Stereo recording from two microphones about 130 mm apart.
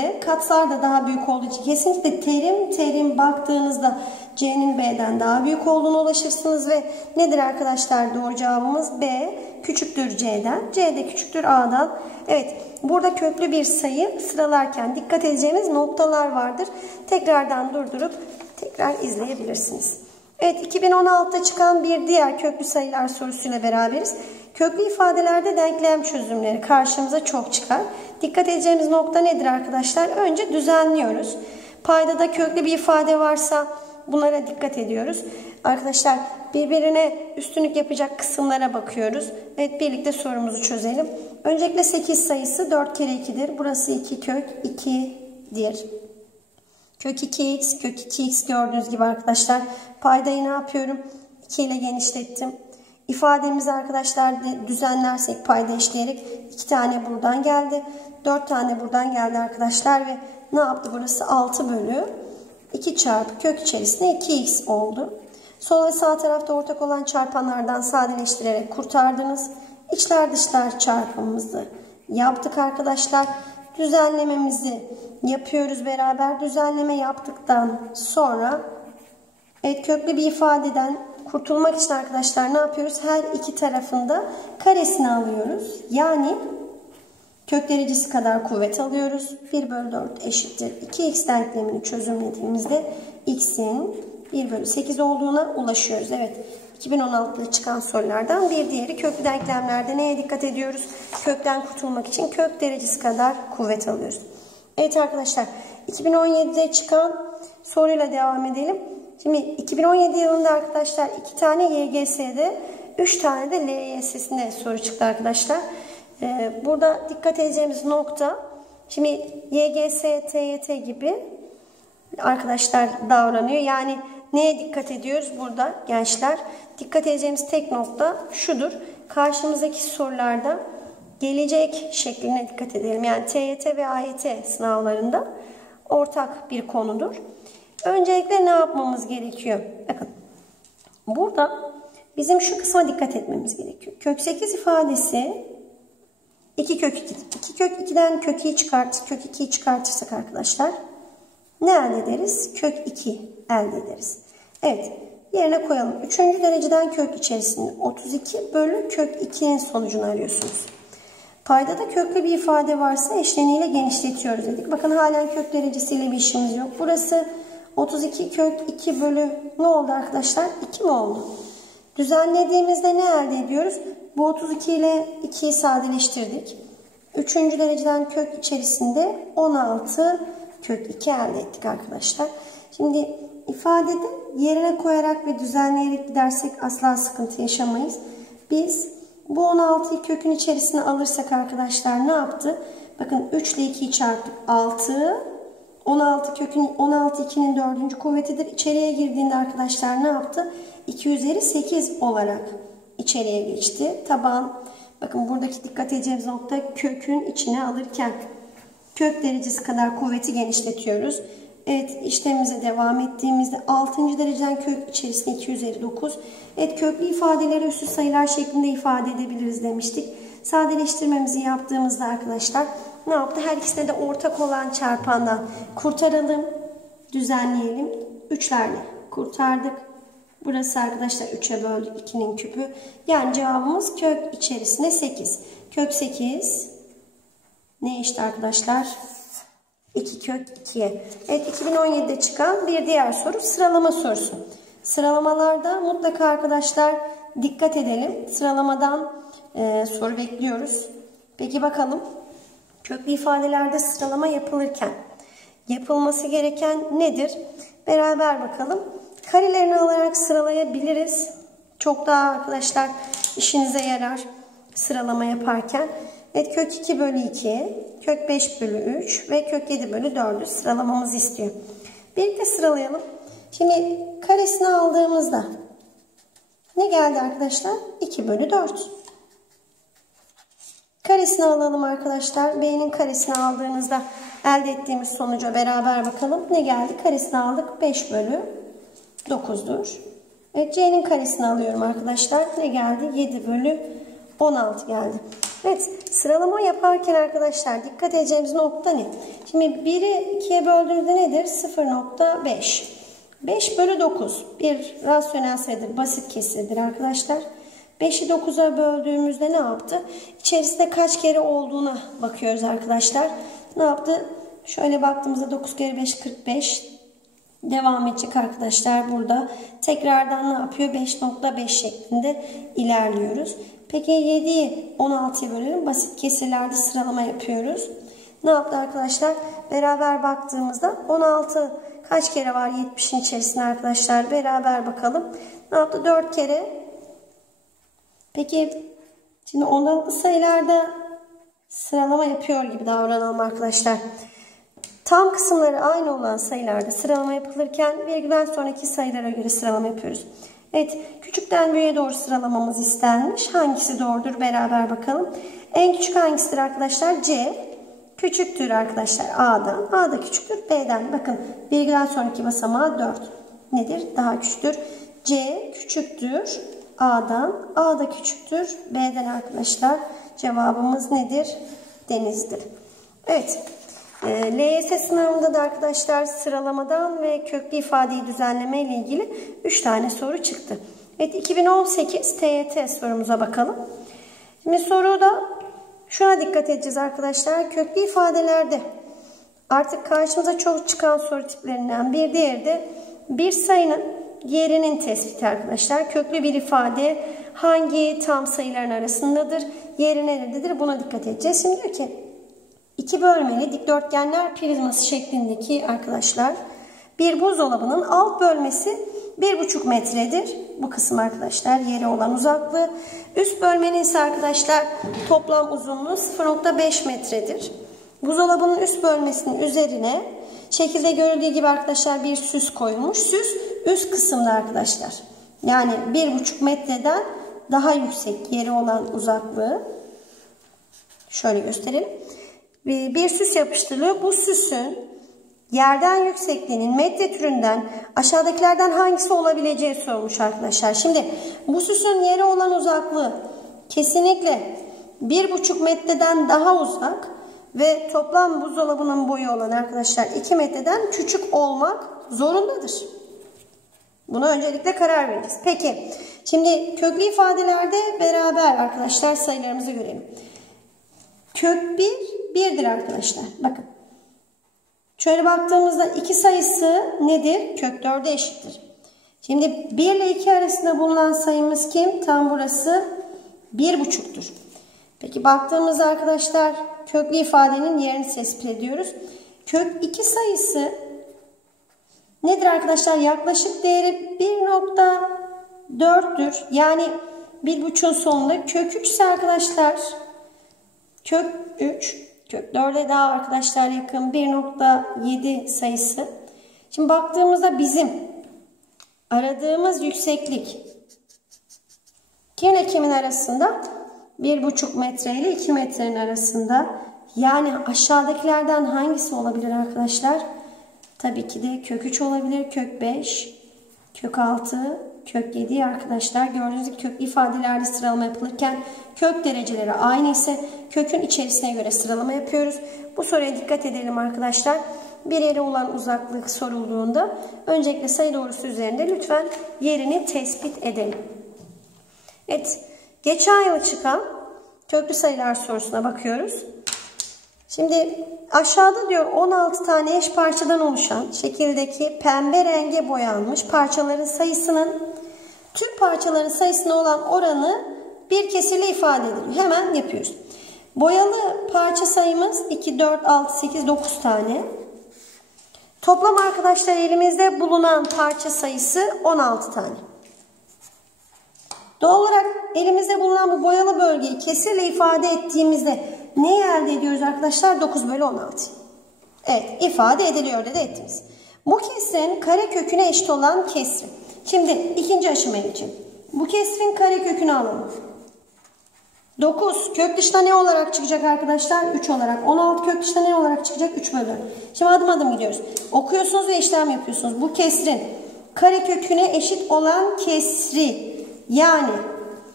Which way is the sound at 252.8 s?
15° right (ahead or behind).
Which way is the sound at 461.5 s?
40° left (ahead or behind).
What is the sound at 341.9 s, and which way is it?
A woman's voice, 50° left (ahead or behind).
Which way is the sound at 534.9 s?
30° left (ahead or behind).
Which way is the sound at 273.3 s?
35° left (ahead or behind).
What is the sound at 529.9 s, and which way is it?
A woman's voice, 5° left (ahead or behind).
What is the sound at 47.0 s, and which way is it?
A woman's voice, 25° left (ahead or behind).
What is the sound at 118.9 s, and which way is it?
A woman's voice, 10° left (ahead or behind).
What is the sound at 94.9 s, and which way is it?
A woman's voice, 35° left (ahead or behind).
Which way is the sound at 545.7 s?
35° left (ahead or behind).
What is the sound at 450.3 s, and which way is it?
A woman's voice, 25° left (ahead or behind).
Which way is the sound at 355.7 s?
5° left (ahead or behind).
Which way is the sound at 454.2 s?
30° left (ahead or behind).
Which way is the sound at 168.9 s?
15° left (ahead or behind).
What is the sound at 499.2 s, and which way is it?
A woman's voice, 40° left (ahead or behind).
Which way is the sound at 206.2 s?
5° left (ahead or behind).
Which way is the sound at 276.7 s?
35° left (ahead or behind).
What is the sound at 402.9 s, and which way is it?
A woman's voice, 25° left (ahead or behind).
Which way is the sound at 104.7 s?
35° left (ahead or behind).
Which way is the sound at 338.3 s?
45° left (ahead or behind).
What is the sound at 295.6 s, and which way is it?
A woman's voice, 15° left (ahead or behind).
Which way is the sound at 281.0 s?
30° left (ahead or behind).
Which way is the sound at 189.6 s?
30° left (ahead or behind).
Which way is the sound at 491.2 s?
50° left (ahead or behind).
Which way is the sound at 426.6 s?
30° left (ahead or behind).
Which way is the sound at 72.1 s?
30° left (ahead or behind).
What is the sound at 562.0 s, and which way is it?
A woman's voice, 40° left (ahead or behind).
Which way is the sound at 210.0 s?
25° left (ahead or behind).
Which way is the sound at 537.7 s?
25° left (ahead or behind).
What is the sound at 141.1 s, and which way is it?
A woman's voice, 15° left (ahead or behind).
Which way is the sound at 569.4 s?
30° left (ahead or behind).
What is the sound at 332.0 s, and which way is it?
A woman's voice, 20° left (ahead or behind).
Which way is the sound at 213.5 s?
50° left (ahead or behind).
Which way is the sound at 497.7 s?
45° left (ahead or behind).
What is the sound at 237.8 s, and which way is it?
A woman's voice, 45° left (ahead or behind).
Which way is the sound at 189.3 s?
30° left (ahead or behind).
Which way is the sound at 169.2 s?
25° left (ahead or behind).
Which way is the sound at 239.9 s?
25° left (ahead or behind).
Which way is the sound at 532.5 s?
10° left (ahead or behind).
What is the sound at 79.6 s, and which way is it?
A woman's voice, 30° left (ahead or behind).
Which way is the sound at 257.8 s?
20° left (ahead or behind).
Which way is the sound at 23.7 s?
20° left (ahead or behind).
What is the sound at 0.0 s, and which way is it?
A woman's voice, 35° left (ahead or behind).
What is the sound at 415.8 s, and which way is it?
A woman's voice, 15° left (ahead or behind).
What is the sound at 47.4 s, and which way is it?
A woman's voice, 25° left (ahead or behind).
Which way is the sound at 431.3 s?
30° left (ahead or behind).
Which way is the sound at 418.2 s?
15° left (ahead or behind).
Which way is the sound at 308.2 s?
50° left (ahead or behind).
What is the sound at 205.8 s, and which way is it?
A woman's voice, 20° left (ahead or behind).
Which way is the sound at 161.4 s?
25° left (ahead or behind).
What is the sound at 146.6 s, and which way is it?
A woman's voice, 15° left (ahead or behind).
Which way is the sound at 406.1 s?
25° left (ahead or behind).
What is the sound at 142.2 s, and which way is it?
A woman's voice, 15° left (ahead or behind).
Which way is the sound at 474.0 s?
45° left (ahead or behind).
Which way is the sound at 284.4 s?
10° left (ahead or behind).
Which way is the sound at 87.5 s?
30° left (ahead or behind).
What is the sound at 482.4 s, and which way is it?
A woman's voice, 35° left (ahead or behind).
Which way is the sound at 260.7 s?
10° left (ahead or behind).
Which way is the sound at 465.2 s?
45° left (ahead or behind).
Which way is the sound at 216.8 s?
25° left (ahead or behind).